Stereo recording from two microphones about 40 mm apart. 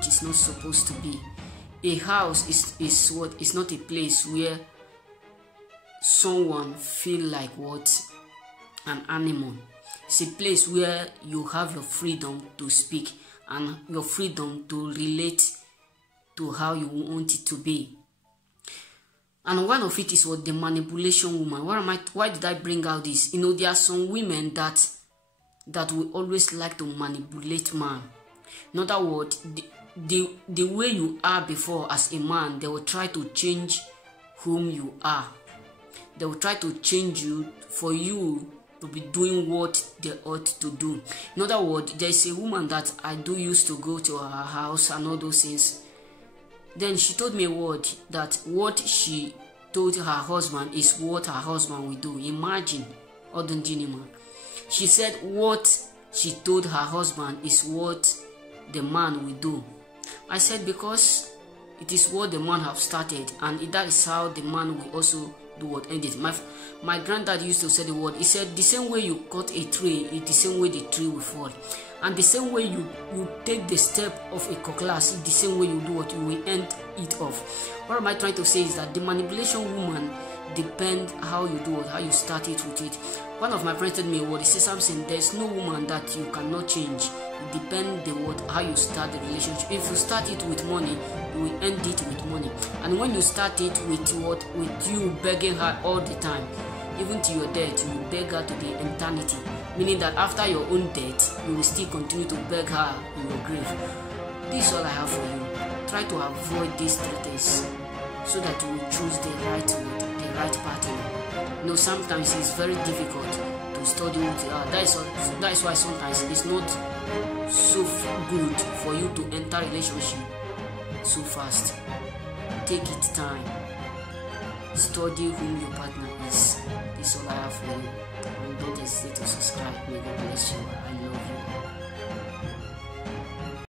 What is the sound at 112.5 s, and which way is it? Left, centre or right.
Music, right.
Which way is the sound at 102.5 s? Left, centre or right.
Right.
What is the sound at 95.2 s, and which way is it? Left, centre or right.
Speech, right.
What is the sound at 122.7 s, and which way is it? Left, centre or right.
Music, right.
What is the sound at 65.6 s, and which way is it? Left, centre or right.
Speech, right.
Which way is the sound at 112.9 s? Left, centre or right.
Centre.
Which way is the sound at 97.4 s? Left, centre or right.
Right.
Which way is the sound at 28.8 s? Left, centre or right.
Right.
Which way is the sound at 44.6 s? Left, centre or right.
Right.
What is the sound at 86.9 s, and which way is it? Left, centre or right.
Speech, right.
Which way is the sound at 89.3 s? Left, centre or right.
Right.